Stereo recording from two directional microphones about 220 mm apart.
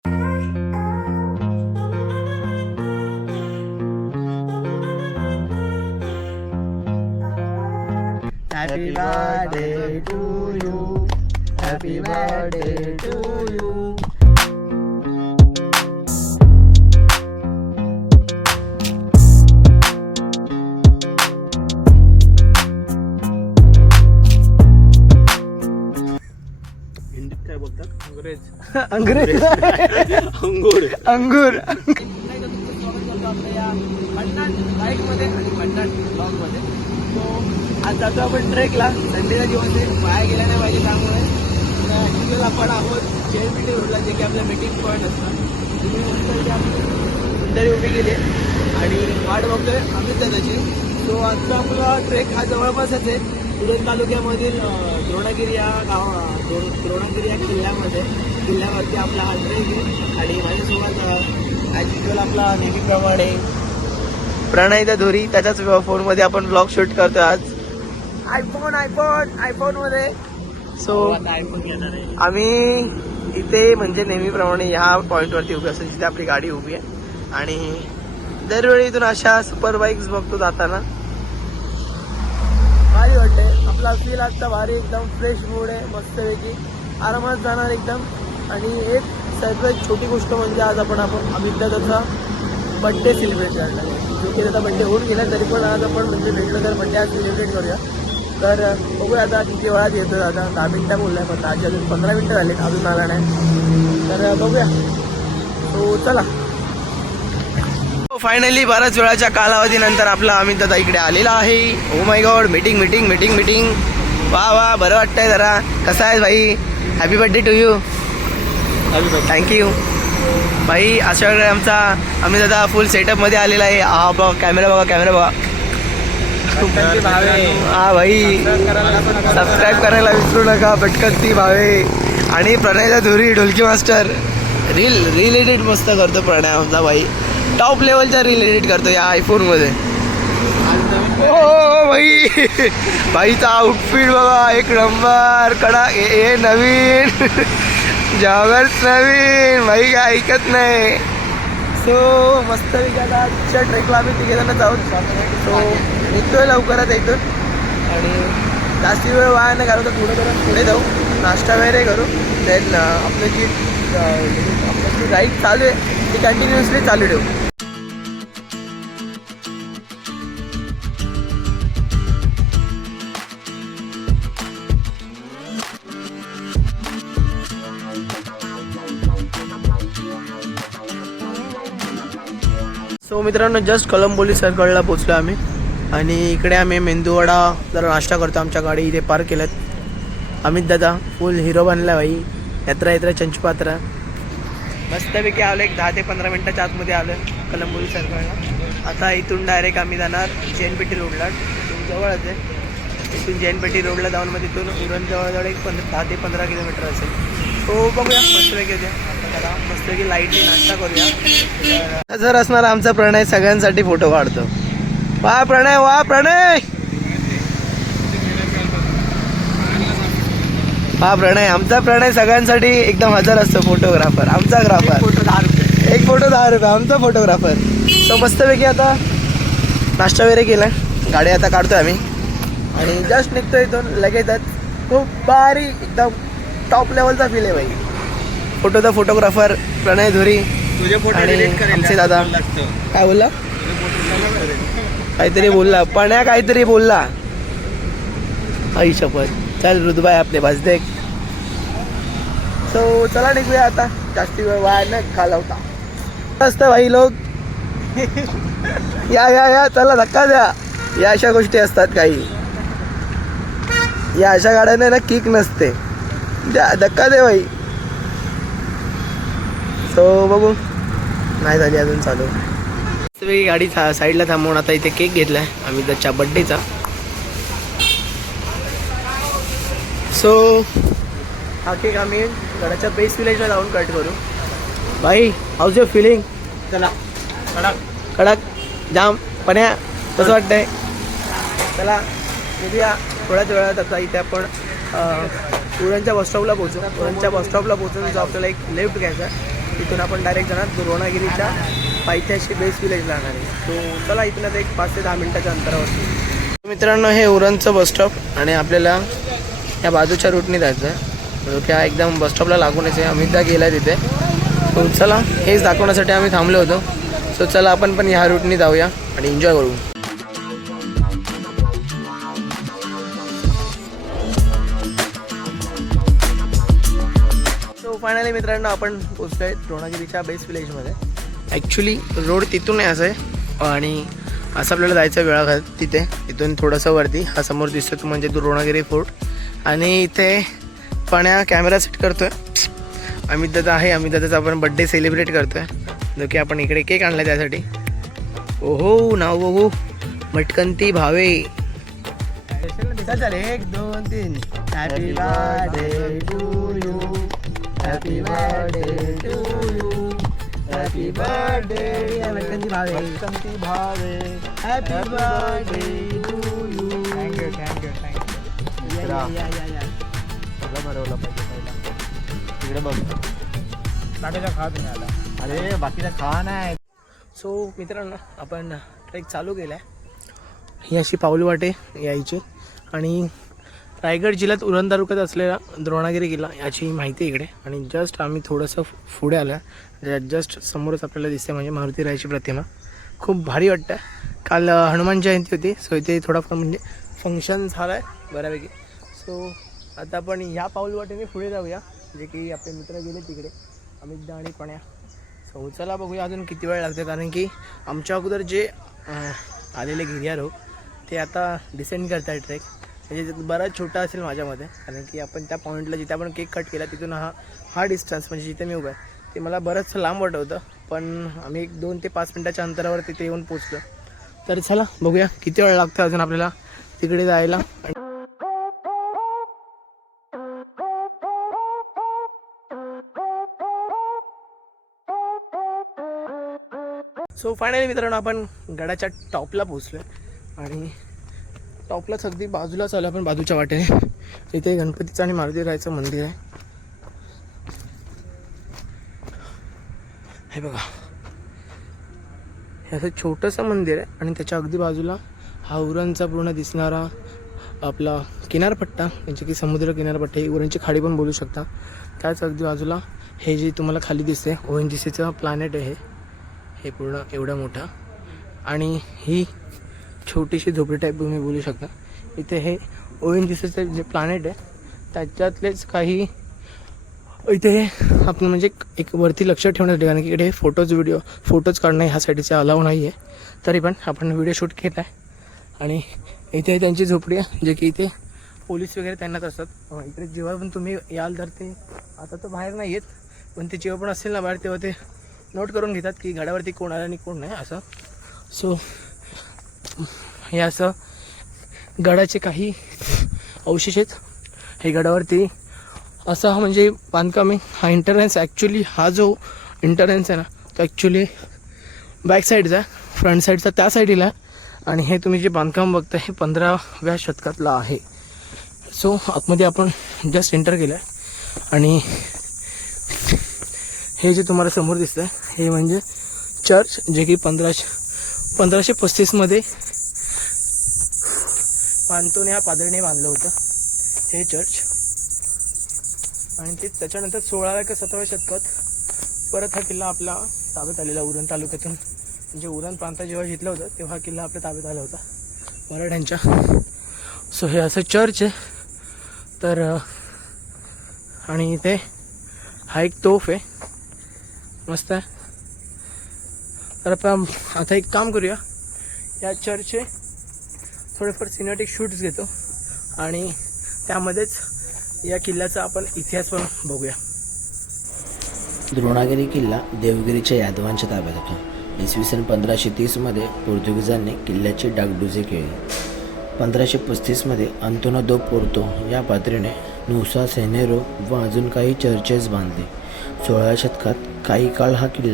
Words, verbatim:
Happy birthday to you. Happy birthday to you. हिंदीत काय बोलतात? अंग्रेज. अंग्रेज. अंगूर. अंगूर. बाईकमध्ये आणि पन्नास ब्लॉगमध्ये. सो आज जातो आपण ट्रेकला. संडेचा दिवस आहे, बाहेर गेल्या नाही पाहिजे. त्यामुळे ॲक्च्युअली आपण आहोत जेएनपीटी रोडला, जे की आपल्या मीटिंग पॉईंट असतात. तुम्ही तरी उभी गेली आणि वाट बघतोय आम्ही त्याची. सो आजचा आपला ट्रेक हा जवळपासच आहे. उरण तालुक्यामधील द्रोणागिरी या गाव द्रोणागिरी या किल्ल्यामध्ये किल्ल्यावरती आपला हा ट्रेक आहे. आणि माझ्यासोबत ॲक्च्युअल आपला नेहमीप्रमाणे प्रणय धोरी. त्याच्याच फोनमध्ये आपण ब्लॉग शूट करतोय आज. आयफोन आयफोन आयफोन मध्ये. सो आम्ही इथे म्हणजे नेहमीप्रमाणे ह्या पॉईंटवरती उभी असतो जिथे आपली गाडी उभी आहे. आणि दरवेळी इथून अशा सुपर बाईक्स बघतो जाताना. भारी वाटते. आपला फील आजचा भारी, एकदम फ्रेश मूड आहे. मस्तपैकी आरामात जाणार एकदम. आणि एक सर्वात छोटी गोष्ट म्हणजे आज आपण आपण अमितदाचा बड्डे सेलिब्रेट करणार आहे. जो की त्याचा बड्डे होऊन गेला तरी पण आज आपण म्हणजे भेटलं तर बड्डे आज सेलिब्रेट करूया. तर बघूया आता किती वेळात येतो. आता दहा मिनटं बोललाय पण आज अजून पंधरा मिनटं झाले अजून आला नाही. तर बघूया. तो चला. फायनली बऱ्याच वेळाच्या कालावधीनंतर आपला अमित दादा इकडे आलेला आहे. Oh my God. Meeting meeting meeting meeting वा वा. बरं वाटतंय जरा. कसा आहे भाई? Happy birthday to you. Thank you भाई. अशा वेळेला आमचा अमित दादा फुल सेटअपमध्ये आलेला आहे. हा बघा कॅमेरा बघा कॅमेरा बघा. हा भाई सबस्क्राईब करायला विसरू नका. पटकन ती भावे. आणि प्रणयचा धुरी ढोलकी मास्टर रील रील एडिट मस्त करतो प्रणय आमचा भाई. टॉप लेवलचा रील एडिट करतो या आयफोनमध्ये. हो भाई. भाईचा आउटफिट बघा एक नंबर. कडा हे नवीन जॉगर्स नवीन. भाई काय ऐकत नाही. सो मस्त विचाराच्या ट्रेकला आम्ही तिघे जण जाऊन सो निघतोय लवकरच इथून. आणि जास्ती वेळ वाया नाही घालू तर थोडं करून पुढे जाऊ, नाश्ता वगैरे करू. देन आपली जी आपली जी राईड चालू आहे ती कंटिन्युअसली चालू ठेवू. सो मित्रांनो, जस्ट कळंबोली सर्कलला पोचलो आम्ही आणि इकडे आम्ही मेंदूवडा जरा नाश्ता करतो. आमच्या गाडी इथे पार्क केल्यात. अमित दादा फुल हिरो बनला भाई. यात्रा यात्रा चंचपात्रा मस्तपैकी आलो. एक दहा ते पंधरा मिनटाच्या आतमध्ये आलो कळंबोली सर्कलला. आता इथून डायरेक्ट आम्ही जाणार जैनपेटी रोडला. इथून जवळच आहे. इथून जैनपेटी रोडला जाऊन मग तिथून उरण जवळजवळ एक पंधरा दहा ते पंधरा किलोमीटर असेल. तो बघूया मस्तपैकी होत्या. आता मस्तपैकी लाईटली नाश्ता करूया. जर असणार आमचा प्रणय सगळ्यांसाठी फोटो काढतो. वा प्रणय, वा प्रणय, वा प्रणय. आमचा प्रणय सगळ्यांसाठी एकदम हजर असतो. फोटोग्राफर, आमचा ग्राफर. फोटो दहा रुपये एक फोटो दहा रुपये आमचा फोटोग्राफर. सो मस्तपैकी आता नाश्ता वगैरे केला. गाडी आता काढतोय आम्ही आणि जस्ट निघतो इथून लगेचच. खूप भारी एकदम टॉप लेवलचा फील आहे भाई. फोटोचा फोटोग्राफर प्रणय धुरी आणि आमचे दादा. काय बोलला? काहीतरी बोलला पण्या, काहीतरी बोलला. आई शपथ. चल रुद्रबाई आपले बस देख. सो चला निघूया आता. जास्ती वेळ वाया न घालवता. असतं भाई लोक. या या या चला धक्का द्या. या अशा गोष्टी असतात काही. या अशा गाड्याने ना किक नसते. द्या धक्का दे भाई. सो बघू. नाही झाली अजून चालू. सगळी गाडी था साईडला थांबवून आता इथे केक घेतला आहे आम्ही त्याच्या बड्डेचा. सो हा केक आम्ही गडाच्या बेस विलेजला जाऊन कट करू. भाई हाऊज युअर फिलिंग? चला कडक कडक जाम पण्या कसं वाटतंय? चला बघूया थोड्याच वेळात. आता इथे आपण उरणच्या बसस्टॉपला पोहोचू. उरणच्या बसस्टॉपला पोहोचून जो आपल्याला एक लेफ्ट घ्यायचा आहे. तिथून आपण डायरेक्ट जाणार द्रोणागिरीच्या पायथ्याशी बेस विलेजला जाणार आहे. सो चला इथून आता एक पाच ते दहा मिनटाच्या अंतरावरती. मित्रांनो हे उरणचं बसस्टॉप आणि आपल्याला या बाजूच्या रूटने जायचं आहे, जो की हा एकदम बसस्टॉपला लागूनच आहे. अमितदा गेला तिथे. तो चला हेच दाखवण्यासाठी आम्ही थांबलो होतो. सो चला आपण पण ह्या रूटने जाऊया आणि एन्जॉय करू. सो फायनली मित्रांनो आपण पोहोचलो आहे द्रोणागिरीच्या बेस विलेजमध्ये. ॲक्च्युली रोड तिथून आहे असं आहे आणि असं आपल्याला जायचं वेळाघात तिथे. तिथून थोडंसं वरती हा समोर दिसतो तो म्हणजे द्रोणागिरी फोर्ट. आणि इथे पाण्या कॅमेरा सेट करतो आहे. अमितदादा आहे, अमितदादाचा आपण बड्डे सेलिब्रेट करतो आहे, जो की आपण इकडे केक आणला त्यासाठी. ओहो नाव बघू, मटकंती भावे. एक दोन तीन. Happy birthday to you, happy birthday to you, happy birthday मटकंती Bhave, मटकंती Bhave, happy birthday to you. Thank you thank you thank you. या या या या सगळं भरवलं पाहिजे पहिला. तिकडे बघ बाकीचा खा तुम्ही आला. अरे बाकीचा खा नाही. सो मित्रांनो आपण ट्रेक चालू केला आहे. ही अशी पाऊल वाटे यायची आणि रायगड जिल्ह्यात उरण तालुक्यात असलेला द्रोणागिरी किल्ला याची माहिती इकडे. आणि जस्ट आम्ही थोडंसं पुढे आलं, जस्ट समोरच आपल्याला दिसते म्हणजे मारुती रायाची प्रतिमा. खूप भारी वाटतं. काल हनुमान जयंती होती, सो इथे थोडाफार म्हणजे फंक्शन झालं आहे बऱ्यापैकी. सो आता आपण ह्या पाऊल वाटेने पुढे जाऊया, जे की आपले मित्र गेले तिकडे अमितदा आणि पण्या. सो चला बघूया अजून किती वेळ लागते, कारण की आमच्या अगोदर जे आलेले गिर्यारोहक ते आता डिसेंड करत आहेत ट्रेक. म्हणजे बराच छोटा असेल माझ्यामध्ये, कारण की आपण त्या पॉईंटला जिथे आपण केक कट केला तिथून हा हा डिस्टन्स म्हणजे जिथे मी उभा आहे ते मला बरंचसं लांब वाटत होतं. पण आम्ही एक दोन ते पाच मिनटाच्या अंतरावर तिथे येऊन पोचलो. तर चला बघूया किती वेळ लागतो अजून आपल्याला तिकडे जायला. सो फायनली मित्रांनो आपण गडाच्या टॉपला पोचलो आहे आणि टॉपलाच अगदी बाजूला चालू आपण बाजूच्या वाटेने. इथे गणपतीचं आणि मारुती रायाचं मंदिर आहे. हे बघा हे असं छोटंसं मंदिर आहे आणि त्याच्या अगदी बाजूला हा उरणचा पूर्ण दिसणारा आपला किनारपट्टा, म्हणजे की समुद्र किनारपट्टा, ही उरणची खाडी पण बोलू शकता. त्याच अगदी बाजूला हे जे तुम्हाला खाली दिसते ओ एन जी सीचं प्लॅनेट आहे हे पूर्ण एवढं मोठं. आणि ही छोटीशी झोपडी टाईप तुम्ही बोलू शकता. इथे हे ओ एन जी सीचं जे प्लॅनेट आहे त्याच्यातलेच काही इथे आपण म्हणजे एक वरती लक्ष ठेवण्यासाठी, कारण की इकडे फोटोज व्हिडिओ फोटोज काढणं ह्यासाठीचे अलाव नाही आहे. तरी पण आपण व्हिडिओ शूट केला आहे. आणि इथे त्यांची झोपडी आहे, जे की इथे पोलीस वगैरे तैनात असतात. इकडे जेव्हा पण तुम्ही याल तर ते आता तर बाहेर नाही येत, पण ते जेव्हा पण असेल ना बाहेर तेव्हा ते नोट करून घेतात की गाड्यावरती कोण आला आणि कोण नाही असं. सो हे असं गडाचे काही अवशेष आहेत. हे गडावरती असं म्हणजे बांधकाम आहे. हा एंट्रन्स ॲक्च्युली हा जो एंट्रन्स आहे ना तो ॲक्च्युली बॅक साईडचा आहे, फ्रंट साईडचा त्या साईडला आहे. आणि हे तुम्ही जे बांधकाम बघता हे पंधराव्या शतकातलं आहे. सो आतमध्ये आपण जस्ट एंटर केलं आहे आणि हे जे तुम्हाला समोर दिसतं आहे हे म्हणजे चर्च, जे की पंधराशे पंधराशे पस्तीसमध्ये पांतोने ह्या पादरीने बांधलं होतं हे चर्च. आणि ते त्याच्यानंतर सोळाव्या का सतराव्या शतकात परत हा किल्ला आपला ताब्यात आलेला उरण तालुक्यातून. म्हणजे उरण प्रांतात जेव्हा घेतलं होतं तेव्हा हा किल्ला आपल्या ताब्यात आला होता मराठ्यांच्या. सो हे असं चर्च आहे. तर आणि इथे हा एक तोफ आहे, मस्त आहे. तर आपण आता एक काम करूया, या चर्चचे थोडेफार सिनेमॅटिक शूट्स घेतो आणि त्यामध्येच या किल्ल्याचा आपण इतिहास पण बघूया. द्रोणागिरी किल्ला देवगिरीच्या यादवांच्या ताब्यात होता. इसवी सन पंधराशे तीसमध्ये पोर्तुगीजांनी किल्ल्याची डागडुजी केली. पंधराशे पस्तीसमध्ये अंतोनो दो पोर्तो या पात्रीने नुसा सेनेरो व अजून काही चर्चेस बांधले. सोळाव्या शतकात काही काळ हा किल्ला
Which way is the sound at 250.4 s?
10° left (ahead or behind).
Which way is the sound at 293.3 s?
10° left (ahead or behind).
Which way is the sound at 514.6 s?
15° left (ahead or behind).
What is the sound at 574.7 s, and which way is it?
Speech, 35° right (ahead or behind).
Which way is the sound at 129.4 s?
5° left (ahead or behind).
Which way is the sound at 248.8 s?
30° left (ahead or behind).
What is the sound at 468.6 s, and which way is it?
Speech, 5° left (ahead or behind).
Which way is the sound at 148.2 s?
Centre (ahead or behind).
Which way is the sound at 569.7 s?
30° right (ahead or behind).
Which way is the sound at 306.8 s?
Centre (ahead or behind).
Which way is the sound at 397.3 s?
20° left (ahead or behind).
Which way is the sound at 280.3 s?
40° left (ahead or behind).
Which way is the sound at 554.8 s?
5° right (ahead or behind).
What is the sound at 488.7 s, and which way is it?
Speech, 5° left (ahead or behind).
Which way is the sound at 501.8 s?
35° left (ahead or behind).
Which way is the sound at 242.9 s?
50° left (ahead or behind).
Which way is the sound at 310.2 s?
Centre (ahead or behind).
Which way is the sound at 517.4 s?
15° left (ahead or behind).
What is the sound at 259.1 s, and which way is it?
Speech, 15° left (ahead or behind).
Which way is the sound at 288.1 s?
Centre (ahead or behind).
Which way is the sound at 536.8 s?
Centre (ahead or behind).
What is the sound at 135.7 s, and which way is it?
Speech, 35° left (ahead or behind).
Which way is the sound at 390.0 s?
Centre (ahead or behind).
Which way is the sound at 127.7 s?
5° right (ahead or behind).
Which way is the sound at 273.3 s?
Centre (ahead or behind).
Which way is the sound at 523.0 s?
45° left (ahead or behind).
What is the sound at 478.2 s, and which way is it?
Speech, 20° left (ahead or behind).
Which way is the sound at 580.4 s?
30° right (ahead or behind).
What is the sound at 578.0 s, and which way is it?
Speech, 35° right (ahead or behind).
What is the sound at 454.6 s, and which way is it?
Speech, 20° left (ahead or behind).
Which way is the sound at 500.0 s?
15° left (ahead or behind).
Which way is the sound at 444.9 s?
15° left (ahead or behind).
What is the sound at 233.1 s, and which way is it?
Speech, 10° left (ahead or behind).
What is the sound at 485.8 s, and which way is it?
Speech, 25° right (ahead or behind).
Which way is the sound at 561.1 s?
10° left (ahead or behind).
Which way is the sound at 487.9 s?
20° right (ahead or behind).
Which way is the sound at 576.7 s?
35° right (ahead or behind).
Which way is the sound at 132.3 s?
15° left (ahead or behind).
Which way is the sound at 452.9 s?
10° right (ahead or behind).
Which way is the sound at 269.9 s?
5° right (ahead or behind).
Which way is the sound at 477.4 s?
10° right (ahead or behind).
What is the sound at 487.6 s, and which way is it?
Speech, 45° right (ahead or behind).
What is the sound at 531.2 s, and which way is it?
Cricket, 15° left (ahead or behind).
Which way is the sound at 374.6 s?
Centre (ahead or behind).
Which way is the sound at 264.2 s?
5° right (ahead or behind).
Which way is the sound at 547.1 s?
Centre (ahead or behind).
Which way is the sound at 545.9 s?
40° left (ahead or behind).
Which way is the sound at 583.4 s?
35° right (ahead or behind).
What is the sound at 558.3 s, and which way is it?
Speech, 10° left (ahead or behind).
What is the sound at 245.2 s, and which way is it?
Speech, 25° left (ahead or behind).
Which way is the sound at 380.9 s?
15° right (ahead or behind).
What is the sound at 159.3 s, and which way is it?
Speech, 15° left (ahead or behind).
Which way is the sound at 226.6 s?
30° left (ahead or behind).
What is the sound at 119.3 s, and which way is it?
Speech, 10° left (ahead or behind).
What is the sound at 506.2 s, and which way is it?
Speech, 25° left (ahead or behind).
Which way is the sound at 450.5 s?
Centre (ahead or behind).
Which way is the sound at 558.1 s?
20° left (ahead or behind).